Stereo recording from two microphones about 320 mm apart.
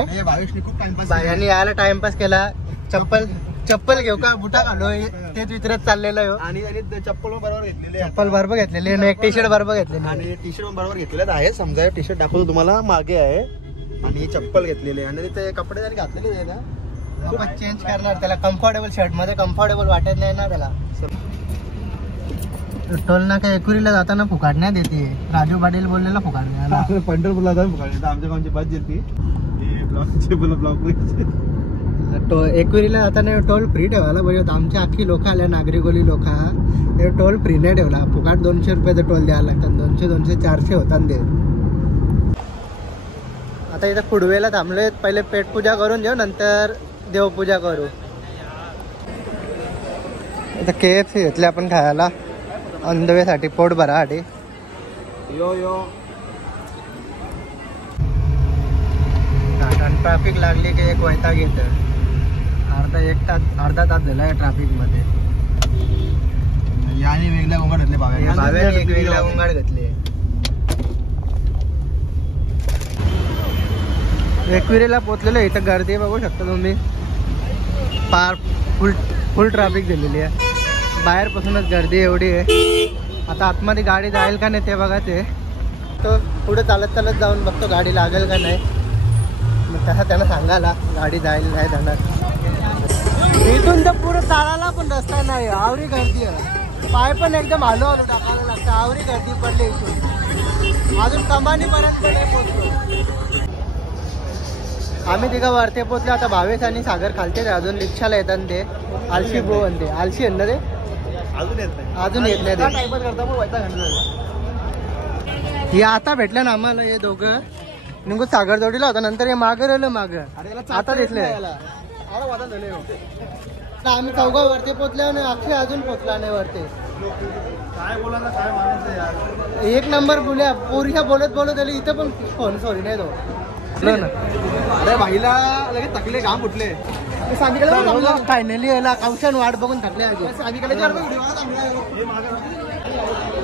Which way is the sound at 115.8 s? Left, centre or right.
Centre.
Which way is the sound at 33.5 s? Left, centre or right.
Centre.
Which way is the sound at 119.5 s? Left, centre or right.
Centre.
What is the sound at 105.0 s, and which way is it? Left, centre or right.
Speech, centre.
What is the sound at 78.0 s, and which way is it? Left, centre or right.
Speech, centre.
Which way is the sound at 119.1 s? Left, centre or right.
Centre.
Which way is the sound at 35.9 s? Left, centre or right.
Centre.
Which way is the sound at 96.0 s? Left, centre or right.
Left.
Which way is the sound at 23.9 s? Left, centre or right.
Centre.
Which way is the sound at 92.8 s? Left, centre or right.
Left.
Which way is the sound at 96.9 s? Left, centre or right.
Centre.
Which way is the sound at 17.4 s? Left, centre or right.
Right.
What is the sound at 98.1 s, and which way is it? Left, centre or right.
Speech, left.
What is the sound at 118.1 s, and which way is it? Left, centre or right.
Speech, centre.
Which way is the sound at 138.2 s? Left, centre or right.
Centre.